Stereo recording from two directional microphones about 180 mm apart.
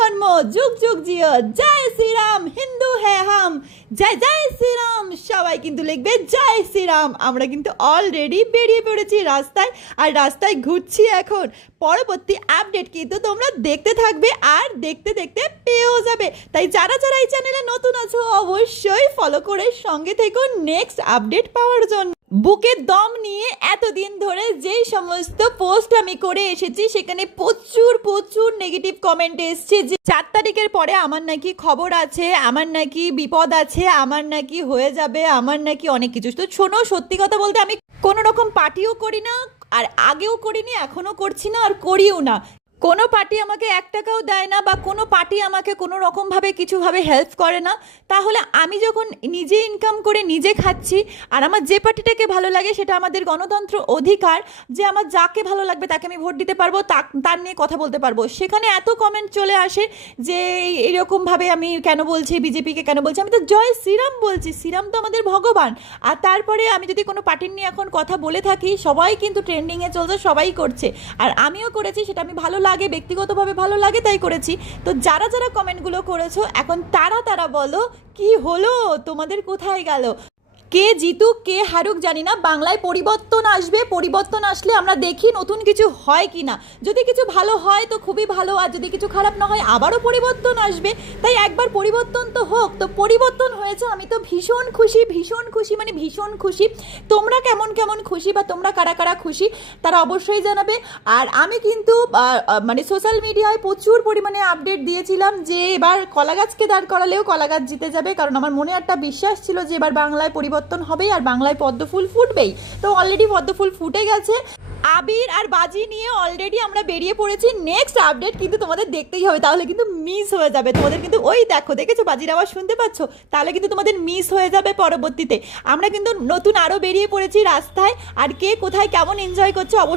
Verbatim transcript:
जन्मो जुग जुग जियो जय श्री राम हिंदू है हम जय जय श्री राम সবাই কিন্তু লিখবে জয় শ্রী রাম। আমরা কিন্তু অলরেডি বেরিয়ে পড়েছি রাস্তায় আর রাস্তায় ঘুরছি এখন। পরবর্তী আপডেট কিন্তু তোমরা দেখতে থাকবে আর দেখতে দেখতে পেয়েও যাবে। তাই যারা যারা এই চ্যানেলে নতুন আছো অবশ্যই ফলো করে সঙ্গে থেকো নেক্সট আপডেট পাওয়ার জন্য। বুকে দম নিয়ে এতদিন ধরে যেই সমস্ত পোস্ট আমি করে এসেছি সেখানে প্রচুর প্রচুর নেগেটিভ কমেন্ট এসছে যে চার তারিখের পরে আমার নাকি খবর আছে, আমার নাকি বিপদ আছে, আমার নাকি হয়ে যাবে, আমার নাকি অনেক কিছু। তো শোনো, সত্যি কথা বলতে আমি কোনো রকম পার্টিও করি না, আর আগেও করিনি, এখনও করছি না, আর করিও না। কোনো পার্টি আমাকে এক টাকাও দেয় না বা কোনো পার্টি আমাকে কোনো রকমভাবে কিছুভাবে হেল্প করে না। তাহলে আমি যখন নিজে ইনকাম করে নিজে খাচ্ছি আর আমার যে পার্টিটাকে ভালো লাগে সেটা আমাদের গণতন্ত্র অধিকার, যে আমার যাকে ভালো লাগবে তাকে আমি ভোট দিতে পারবো, তার নিয়ে কথা বলতে পারবো। সেখানে এত কমেন্ট চলে আসে যে এরকমভাবে আমি কেন বলছি, বিজেপিকে কেন বলছি। আমি তো জয় শ্রীরাম বলছি, শ্রীরাম তো আমাদের ভগবান। আর তারপরে আমি যদি কোনো পার্টির নিয়ে এখন কথা বলে থাকি, সবাই কিন্তু ট্রেন্ডিংয়ে চলছে, সবাই করছে, আর আমিও করেছি, সেটা আমি ভালো লাগে, ব্যক্তিগতভাবে ভালো লাগে তাই করেছি। তো যারা যারা কমেন্টগুলো করেছো এখন তারা তারা বলো কি হলো, তোমাদের কোথায় গেল? কে জিতুক কে হারুক জানি না, বাংলায় পরিবর্তন আসবে। পরিবর্তন আসলে আমরা দেখি নতুন কিছু হয় কি না। যদি কিছু ভালো হয় তো খুবই ভালো, আর যদি কিছু খারাপ না হয় আবারও পরিবর্তন আসবে। তাই একবার পরিবর্তন তো হোক। তো পরিবর্তন হয়েছে, আমি তো ভীষণ খুশি, ভীষণ খুশি, মানে ভীষণ খুশি। তোমরা কেমন কেমন খুশি বা তোমরা কারা কারা খুশি তারা অবশ্যই জানাবে। আর আমি কিন্তু মানে সোশ্যাল মিডিয়ায় প্রচুর পরিমাণে আপডেট দিয়েছিলাম যে এবার কলাগাছকে দাঁড় করালেও কলাগাছ জিতে যাবে, কারণ আমার মনে একটা বিশ্বাস ছিল যে এবার বাংলায় পরিবর্তন হবে আর বাংলায় পদ্ম ফুল ফুটবেই। তো অলরেডি পদ্ম ফুল ফুটে গেছে। আবির আর বাজি নিয়ে অলরেডি আমরা বেরিয়ে পড়েছি। নেক্সট আপডেট কিন্তু তোমাদের দেখতেই হবে, তাহলে কিন্তু মিস হয়ে যাবে তোমাদের। কিন্তু ওই দেখো, দেখেছো বাজির আওয়াজ শুনতে পাচ্ছ? তাহলে কিন্তু তোমাদের মিস হয়ে যাবে পরবর্তীতে। আমরা কিন্তু নতুন আরও বেরিয়ে পড়েছি রাস্তায়, আর কে কোথায় কেমন এনজয় করছো অবশ্যই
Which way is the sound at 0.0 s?
35° right (ahead or behind).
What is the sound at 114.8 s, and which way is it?
A woman's voice, 40° right (ahead or behind).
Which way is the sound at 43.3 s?
40° right (ahead or behind).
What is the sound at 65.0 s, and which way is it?
A woman's voice, 35° right (ahead or behind).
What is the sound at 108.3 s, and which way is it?
A woman's voice, 25° right (ahead or behind).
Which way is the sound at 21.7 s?
40° right (ahead or behind).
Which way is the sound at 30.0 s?
45° right (ahead or behind).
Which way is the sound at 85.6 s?
40° right (ahead or behind).